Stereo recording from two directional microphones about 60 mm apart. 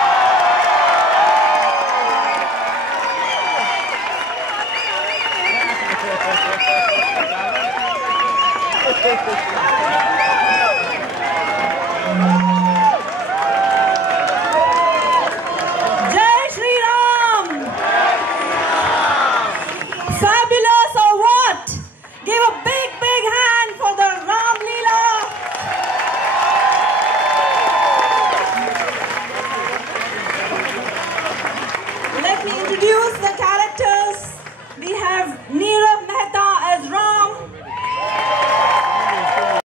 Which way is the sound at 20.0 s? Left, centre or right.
Right.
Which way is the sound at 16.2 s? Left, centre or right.
Right.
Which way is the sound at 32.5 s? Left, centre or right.
Right.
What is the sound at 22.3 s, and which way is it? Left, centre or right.
Music, right.